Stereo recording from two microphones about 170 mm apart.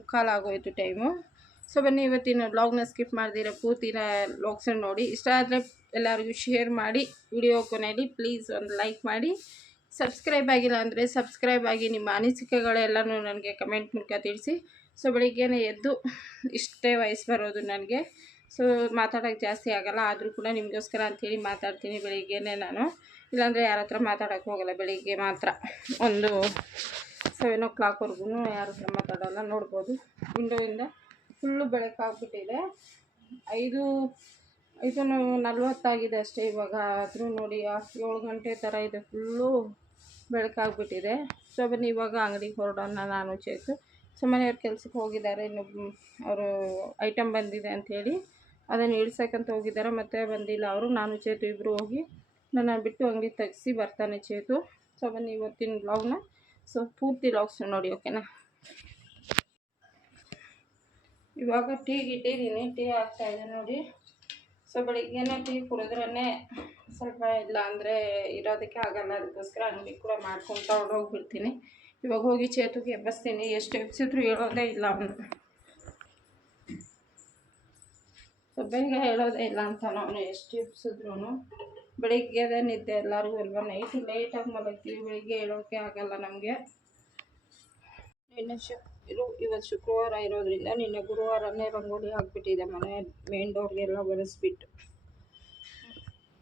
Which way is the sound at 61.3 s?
Centre (ahead or behind).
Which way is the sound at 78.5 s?
Centre (ahead or behind).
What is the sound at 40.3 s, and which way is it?
Speech, 15° right (ahead or behind).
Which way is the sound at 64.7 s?
Centre (ahead or behind).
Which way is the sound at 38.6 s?
15° right (ahead or behind).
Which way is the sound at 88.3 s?
Centre (ahead or behind).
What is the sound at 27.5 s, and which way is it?
A woman's voice, 15° right (ahead or behind).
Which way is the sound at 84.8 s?
Centre (ahead or behind).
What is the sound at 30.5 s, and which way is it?
Speech, 25° right (ahead or behind).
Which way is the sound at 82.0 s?
Centre (ahead or behind).